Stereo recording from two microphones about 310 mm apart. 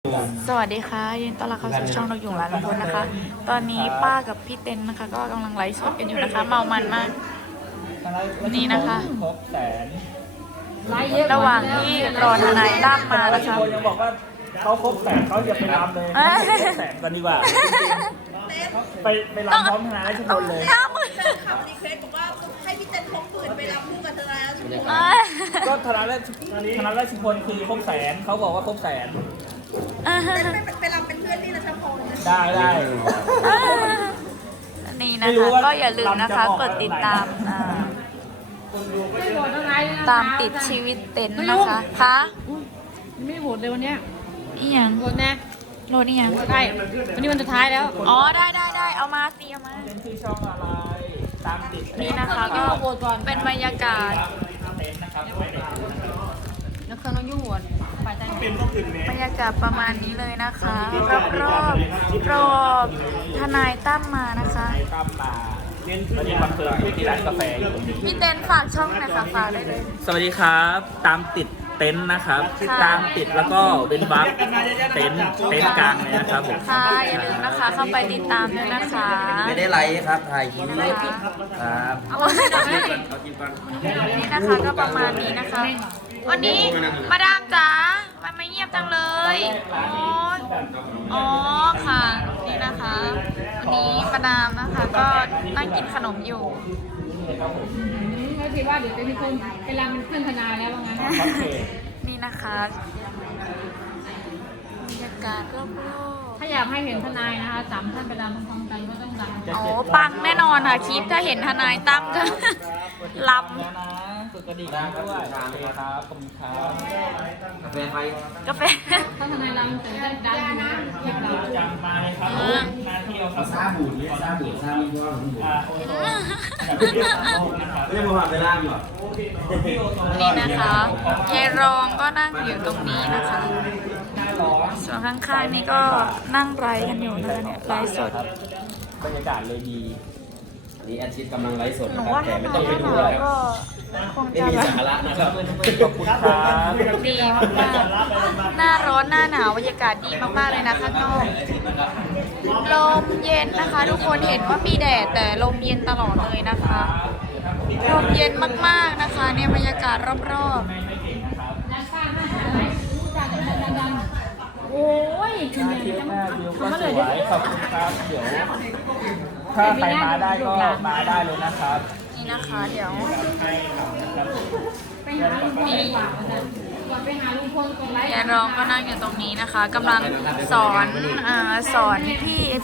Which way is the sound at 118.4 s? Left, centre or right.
Centre.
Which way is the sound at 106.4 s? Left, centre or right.
Centre.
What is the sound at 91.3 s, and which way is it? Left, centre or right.
Music, centre.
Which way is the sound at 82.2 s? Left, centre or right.
Centre.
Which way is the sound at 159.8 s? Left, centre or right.
Centre.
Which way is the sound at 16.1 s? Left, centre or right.
Centre.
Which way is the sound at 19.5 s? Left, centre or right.
Centre.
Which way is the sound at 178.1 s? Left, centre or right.
Centre.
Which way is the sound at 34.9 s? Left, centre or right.
Centre.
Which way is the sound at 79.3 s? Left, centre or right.
Centre.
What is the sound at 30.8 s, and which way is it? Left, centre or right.
Chatter, left.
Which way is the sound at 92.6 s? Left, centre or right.
Centre.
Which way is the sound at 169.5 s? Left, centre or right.
Centre.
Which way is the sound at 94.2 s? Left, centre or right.
Centre.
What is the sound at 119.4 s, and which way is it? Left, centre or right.
A woman's voice, right.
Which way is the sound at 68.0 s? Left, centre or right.
Centre.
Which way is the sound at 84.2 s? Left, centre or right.
Centre.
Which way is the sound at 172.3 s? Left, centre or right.
Centre.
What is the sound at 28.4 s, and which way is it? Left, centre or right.
A woman's voice, centre.